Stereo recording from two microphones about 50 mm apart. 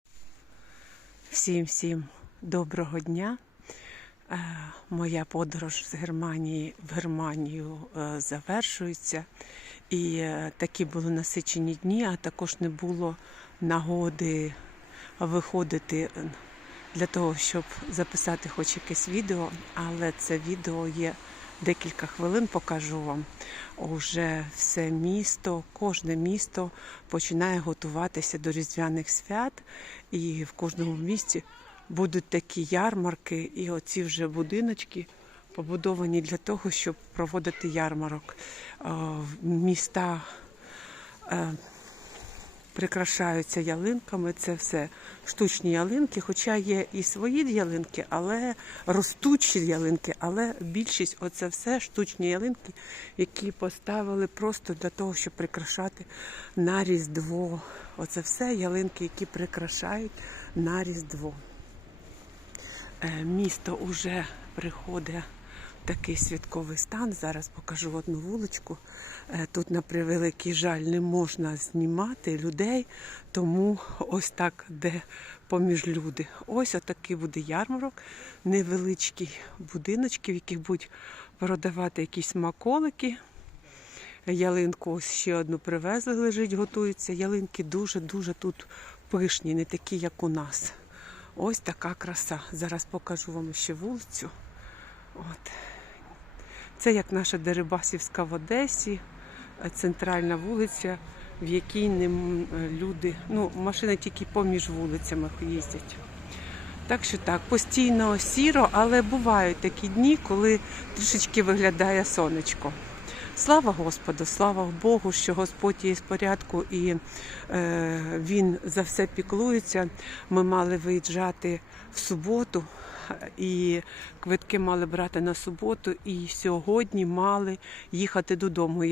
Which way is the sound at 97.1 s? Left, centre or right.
Left.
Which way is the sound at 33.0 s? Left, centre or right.
Right.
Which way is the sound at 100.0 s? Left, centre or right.
Left.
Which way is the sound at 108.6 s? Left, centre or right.
Left.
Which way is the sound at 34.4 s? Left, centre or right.
Centre.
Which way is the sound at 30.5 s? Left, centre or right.
Right.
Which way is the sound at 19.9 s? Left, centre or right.
Centre.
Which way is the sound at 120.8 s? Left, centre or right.
Right.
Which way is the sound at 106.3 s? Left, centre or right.
Left.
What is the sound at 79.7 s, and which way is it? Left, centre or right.
Speech, centre.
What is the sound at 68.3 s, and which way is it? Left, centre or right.
Speech, right.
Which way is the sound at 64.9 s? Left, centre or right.
Right.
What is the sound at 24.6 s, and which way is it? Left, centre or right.
Speech, centre.